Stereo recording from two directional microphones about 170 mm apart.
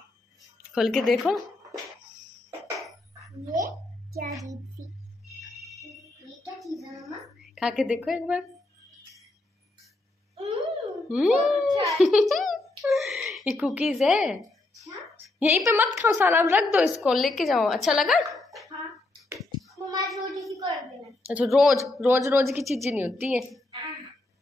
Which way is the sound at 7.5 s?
5° right (ahead or behind).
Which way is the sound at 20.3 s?
Centre (ahead or behind).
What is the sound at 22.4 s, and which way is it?
A woman's voice, centre (ahead or behind).